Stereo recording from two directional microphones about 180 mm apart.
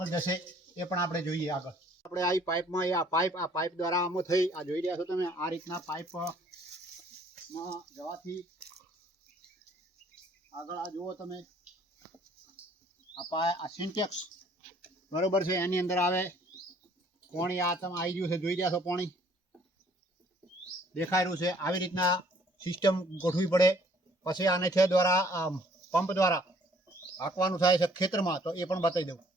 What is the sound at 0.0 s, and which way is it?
Speech, 25° left (ahead or behind).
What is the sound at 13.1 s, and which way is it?
Speech, 30° left (ahead or behind).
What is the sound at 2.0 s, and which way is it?
A man's voice, 15° left (ahead or behind).